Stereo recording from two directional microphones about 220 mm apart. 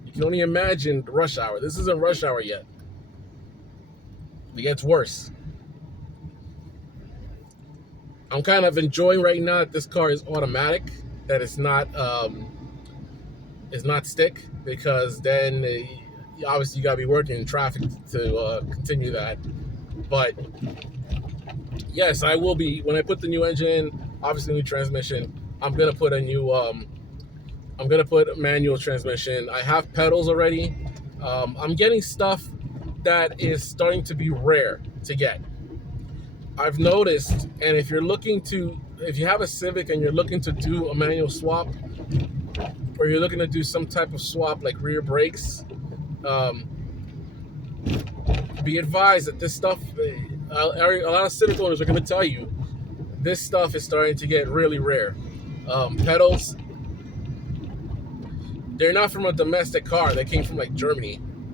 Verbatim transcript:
You can only imagine rush hour. This isn't rush hour yet. It gets worse. I'm kind of enjoying right now that this car is automatic, that it's not um, it's not stick, because then uh, obviously you gotta be working in traffic to uh, continue that. But yes, I will be, when I put the new engine in, obviously new transmission, I'm gonna put a new um, I'm gonna put a manual transmission. I have pedals already. Um, I'm getting stuff that is starting to be rare to get. I've noticed, and if you're looking to, if you have a Civic and you're looking to do a manual swap, or you're looking to do some type of swap like rear brakes, um, be advised that this stuff, a lot of Civic owners are going to tell you, this stuff is starting to get really rare. Um, pedals, they're not from a domestic car. They came from like Germany.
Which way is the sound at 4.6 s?
20° left (ahead or behind).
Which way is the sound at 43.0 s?
20° left (ahead or behind).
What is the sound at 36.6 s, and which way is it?
Speech, 25° left (ahead or behind).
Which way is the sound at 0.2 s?
20° left (ahead or behind).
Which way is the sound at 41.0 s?
20° left (ahead or behind).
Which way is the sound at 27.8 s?
20° left (ahead or behind).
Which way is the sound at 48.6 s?
20° left (ahead or behind).